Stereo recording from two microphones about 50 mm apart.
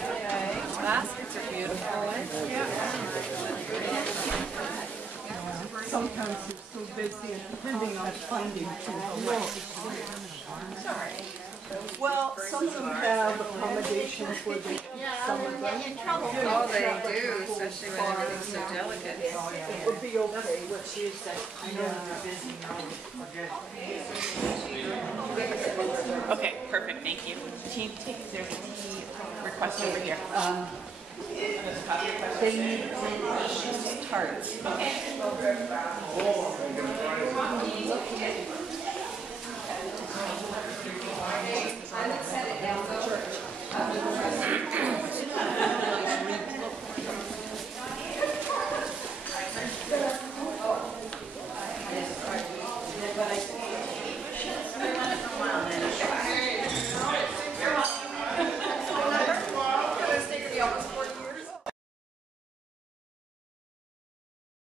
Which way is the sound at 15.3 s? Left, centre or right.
Centre.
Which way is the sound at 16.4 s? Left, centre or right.
Centre.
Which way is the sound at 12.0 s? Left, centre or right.
Right.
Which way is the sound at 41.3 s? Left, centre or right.
Centre.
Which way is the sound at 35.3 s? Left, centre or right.
Centre.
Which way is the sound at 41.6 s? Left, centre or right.
Centre.